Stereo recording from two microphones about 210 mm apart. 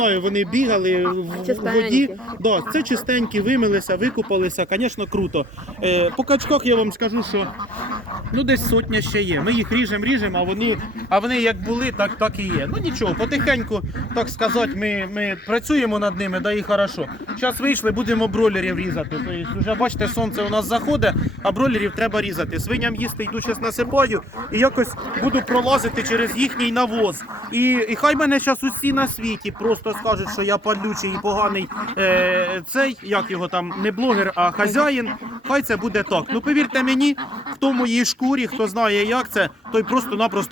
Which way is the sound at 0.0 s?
35° right (ahead or behind).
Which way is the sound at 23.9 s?
10° right (ahead or behind).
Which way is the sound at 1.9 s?
40° right (ahead or behind).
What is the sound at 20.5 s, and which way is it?
Speech, centre (ahead or behind).